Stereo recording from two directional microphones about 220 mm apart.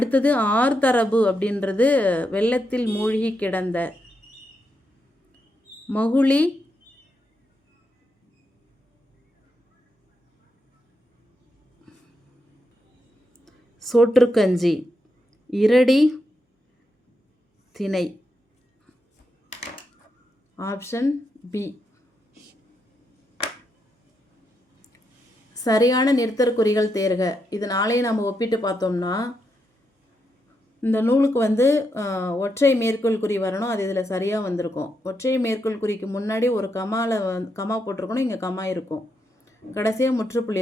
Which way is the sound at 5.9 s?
5° left (ahead or behind).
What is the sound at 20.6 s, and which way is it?
Speech, 10° left (ahead or behind).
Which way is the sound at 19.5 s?
30° left (ahead or behind).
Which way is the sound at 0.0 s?
5° left (ahead or behind).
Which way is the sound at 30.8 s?
10° left (ahead or behind).